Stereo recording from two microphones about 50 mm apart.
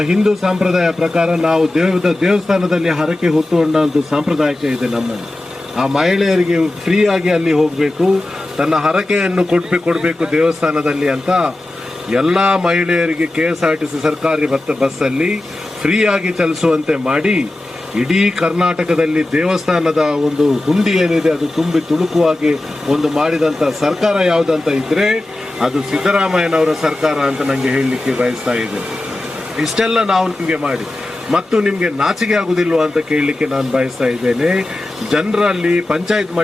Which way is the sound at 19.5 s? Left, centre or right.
Centre.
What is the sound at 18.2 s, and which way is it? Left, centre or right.
Speech, centre.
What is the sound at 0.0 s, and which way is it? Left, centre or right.
A man's voice, centre.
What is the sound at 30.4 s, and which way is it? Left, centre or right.
Speech, centre.